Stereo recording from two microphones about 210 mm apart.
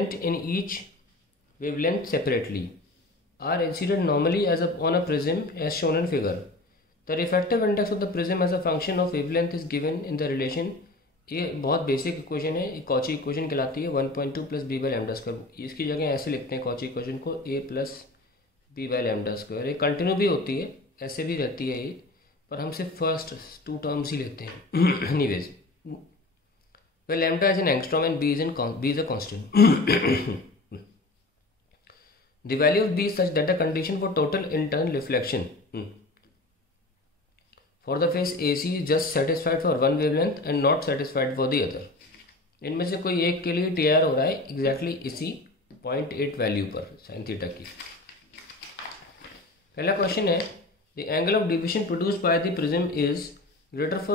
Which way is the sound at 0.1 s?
45° left (ahead or behind).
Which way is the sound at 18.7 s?
45° left (ahead or behind).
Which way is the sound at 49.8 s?
50° left (ahead or behind).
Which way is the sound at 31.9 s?
45° left (ahead or behind).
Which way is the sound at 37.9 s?
45° left (ahead or behind).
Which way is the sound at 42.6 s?
45° left (ahead or behind).